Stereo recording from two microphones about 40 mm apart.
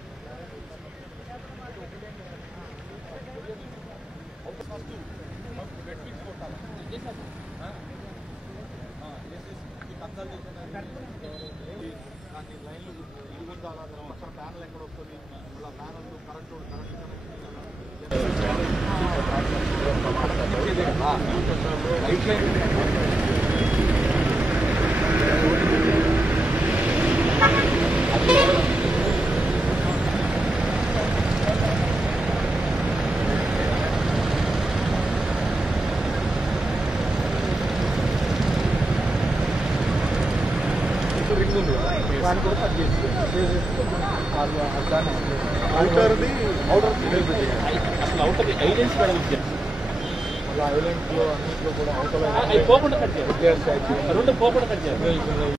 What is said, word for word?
నాకు లైన్లు ఇల్లు కావాలి అక్కడ ప్యానల్ ఎక్కడ వస్తుంది మళ్ళీ ప్యానల్ కరెంట్ కరెంట్ దాన్ని కూడా కట్ చేసి అవుటర్ది అవుటర్ అసలు అవుటర్ ఐలెండ్స్ కూడా అలా ఐలెండ్స్లో అన్నింటిలో కూడా అవుటర్ పోకుండా కట్ చేయాలి రెండు పోకుండా కట్ చేయాలి.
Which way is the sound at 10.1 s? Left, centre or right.
Centre.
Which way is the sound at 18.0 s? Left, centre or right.
Centre.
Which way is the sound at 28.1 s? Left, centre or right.
Right.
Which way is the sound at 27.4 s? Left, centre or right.
Right.